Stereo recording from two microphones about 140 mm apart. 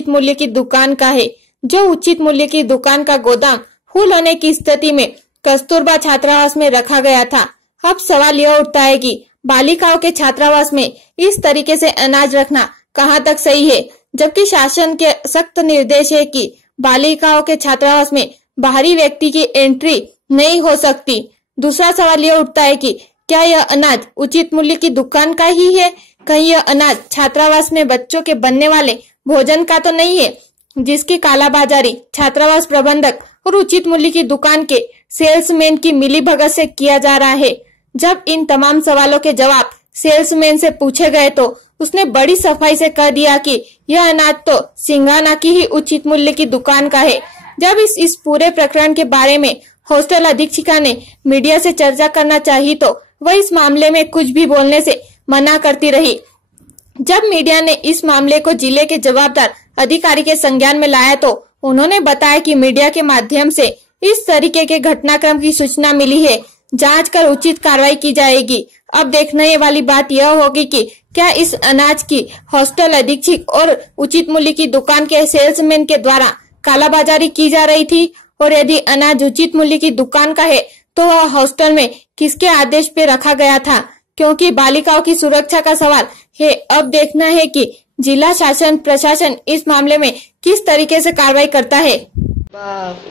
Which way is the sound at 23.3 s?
45° left (ahead or behind).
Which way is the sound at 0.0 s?
50° left (ahead or behind).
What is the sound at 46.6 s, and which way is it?
A woman's voice, 50° left (ahead or behind).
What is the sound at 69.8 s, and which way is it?
A woman's voice, 50° left (ahead or behind).